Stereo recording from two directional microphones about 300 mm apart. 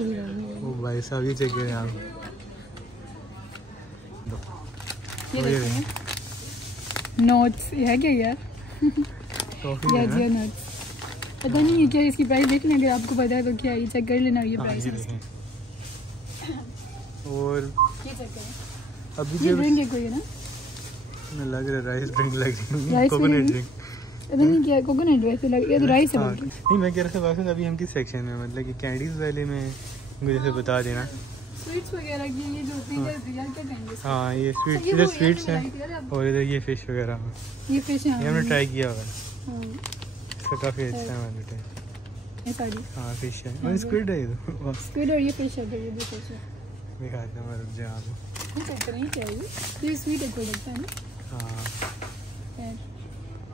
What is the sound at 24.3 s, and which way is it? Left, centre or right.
Speech, left.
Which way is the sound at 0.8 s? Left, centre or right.
Centre.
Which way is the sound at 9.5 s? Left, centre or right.
Left.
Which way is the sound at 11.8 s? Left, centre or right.
Left.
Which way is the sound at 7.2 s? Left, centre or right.
Left.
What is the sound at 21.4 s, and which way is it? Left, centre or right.
Speech, centre.